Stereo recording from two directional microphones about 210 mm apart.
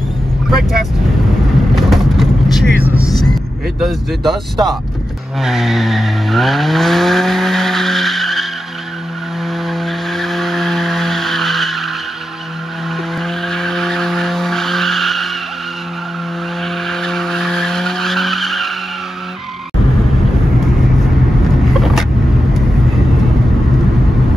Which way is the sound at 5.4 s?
Centre (ahead or behind).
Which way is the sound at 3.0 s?
15° left (ahead or behind).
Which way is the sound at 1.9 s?
Centre (ahead or behind).